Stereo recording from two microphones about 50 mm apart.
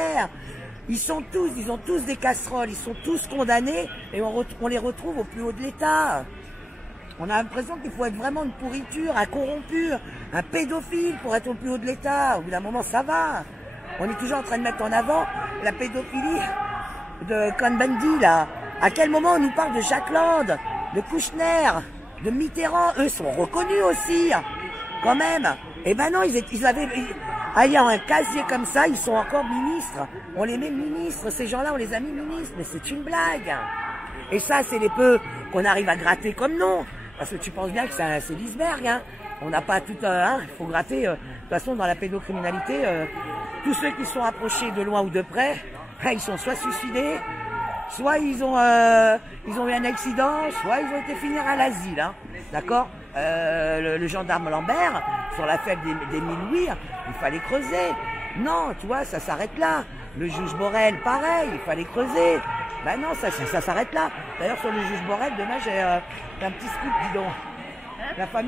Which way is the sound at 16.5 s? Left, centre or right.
Centre.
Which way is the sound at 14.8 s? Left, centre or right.
Right.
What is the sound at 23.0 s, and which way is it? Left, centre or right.
A man's voice, right.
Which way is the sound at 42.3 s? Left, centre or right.
Centre.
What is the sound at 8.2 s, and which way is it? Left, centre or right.
Speech, right.